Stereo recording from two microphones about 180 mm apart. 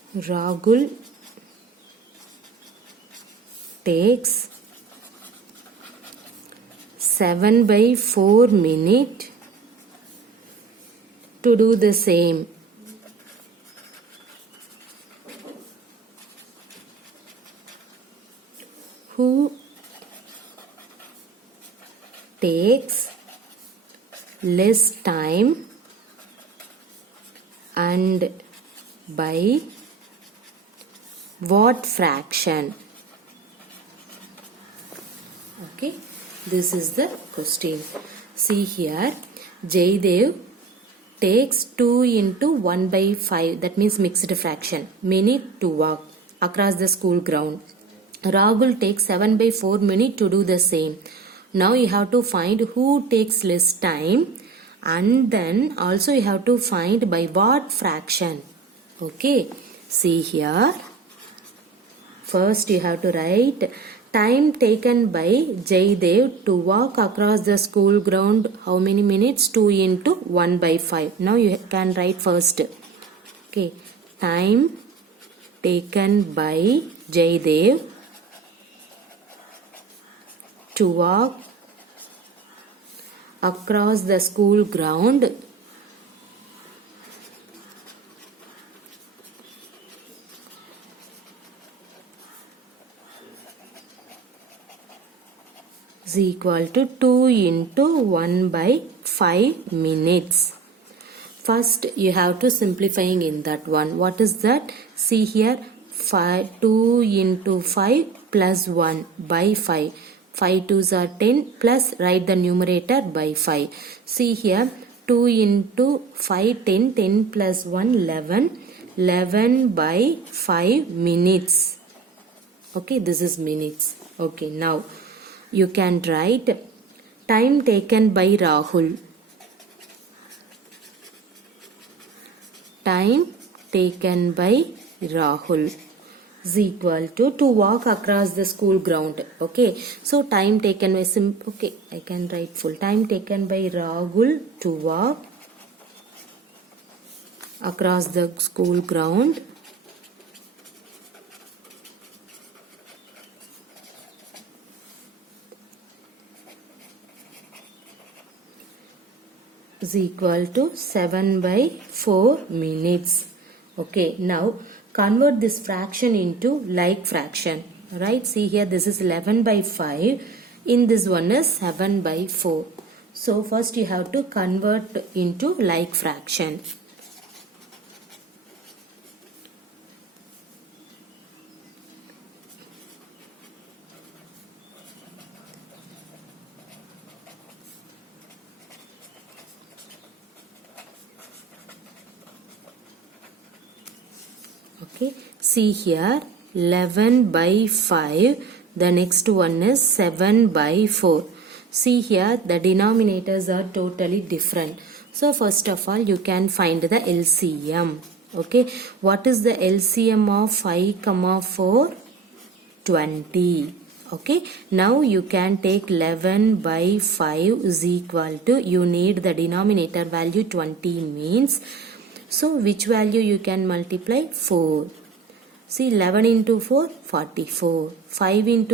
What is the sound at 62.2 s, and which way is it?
A woman's voice, 55° right (ahead or behind).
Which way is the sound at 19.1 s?
50° right (ahead or behind).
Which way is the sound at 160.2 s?
55° right (ahead or behind).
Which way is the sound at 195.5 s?
70° right (ahead or behind).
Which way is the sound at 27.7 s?
55° right (ahead or behind).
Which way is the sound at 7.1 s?
60° right (ahead or behind).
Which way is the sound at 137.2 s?
55° right (ahead or behind).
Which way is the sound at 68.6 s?
65° right (ahead or behind).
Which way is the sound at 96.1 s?
60° right (ahead or behind).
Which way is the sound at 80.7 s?
60° right (ahead or behind).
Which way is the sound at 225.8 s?
65° right (ahead or behind).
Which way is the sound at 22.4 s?
60° right (ahead or behind).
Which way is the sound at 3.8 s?
60° right (ahead or behind).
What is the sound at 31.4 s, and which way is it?
A woman's voice, 60° right (ahead or behind).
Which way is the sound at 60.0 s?
70° right (ahead or behind).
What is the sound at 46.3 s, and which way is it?
A woman's voice, 60° right (ahead or behind).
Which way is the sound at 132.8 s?
70° right (ahead or behind).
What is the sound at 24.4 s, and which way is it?
A woman's voice, 60° right (ahead or behind).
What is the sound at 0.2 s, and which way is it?
Speech, 50° right (ahead or behind).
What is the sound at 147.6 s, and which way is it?
A woman's voice, 55° right (ahead or behind).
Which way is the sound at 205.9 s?
60° right (ahead or behind).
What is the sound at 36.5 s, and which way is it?
A woman's voice, 55° right (ahead or behind).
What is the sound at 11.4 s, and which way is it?
A woman's voice, 50° right (ahead or behind).